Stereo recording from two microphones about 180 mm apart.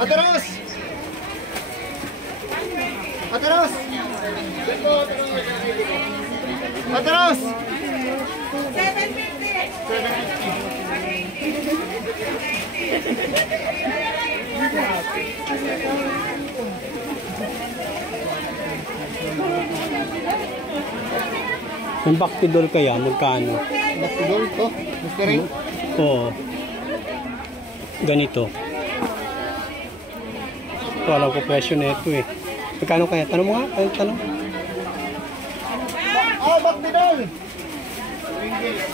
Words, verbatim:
Atras! Atras! Atras! seven fifty! seven fifty! Yung backpedal kaya, magkano? Backpedal to? Gusto rin? Oo. Ganito. Ito, alam ko presyo na ito eh. Magkano kaya? Tanong mo nga? Tanong. Ah, backpedal!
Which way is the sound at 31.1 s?
5° left (ahead or behind).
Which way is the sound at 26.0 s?
30° left (ahead or behind).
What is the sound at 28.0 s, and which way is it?
Speech, 35° left (ahead or behind).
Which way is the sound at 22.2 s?
35° left (ahead or behind).